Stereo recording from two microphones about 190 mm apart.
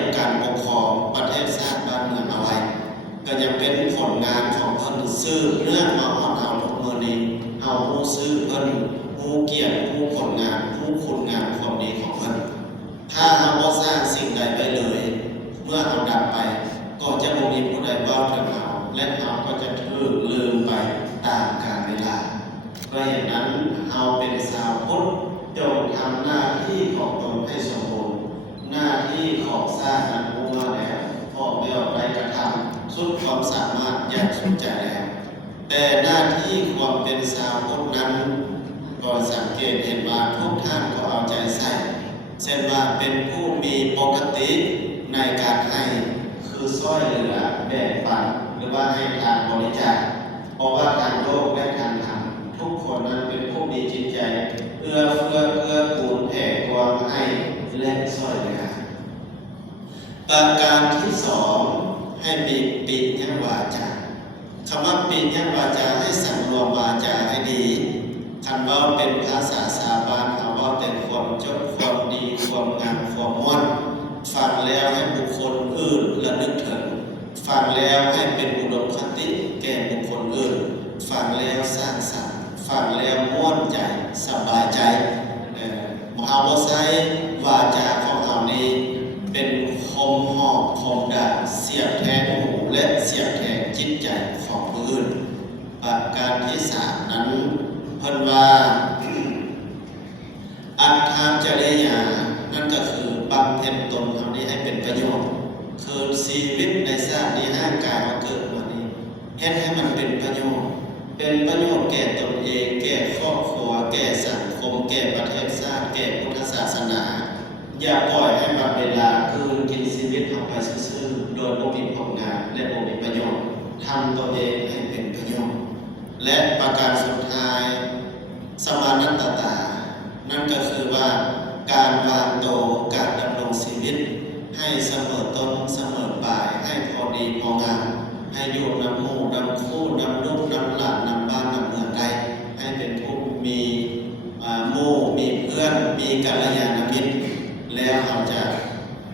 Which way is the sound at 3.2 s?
65° right (ahead or behind).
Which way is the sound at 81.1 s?
70° right (ahead or behind).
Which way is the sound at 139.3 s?
70° right (ahead or behind).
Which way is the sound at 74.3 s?
70° right (ahead or behind).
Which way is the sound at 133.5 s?
70° right (ahead or behind).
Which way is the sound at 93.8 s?
70° right (ahead or behind).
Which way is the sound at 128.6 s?
70° right (ahead or behind).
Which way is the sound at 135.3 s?
70° right (ahead or behind).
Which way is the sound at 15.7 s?
70° right (ahead or behind).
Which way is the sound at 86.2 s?
65° right (ahead or behind).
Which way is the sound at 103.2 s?
70° right (ahead or behind).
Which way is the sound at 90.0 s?
70° right (ahead or behind).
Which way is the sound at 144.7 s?
65° right (ahead or behind).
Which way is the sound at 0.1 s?
70° right (ahead or behind).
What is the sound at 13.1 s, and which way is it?
A woman's voice, 65° right (ahead or behind).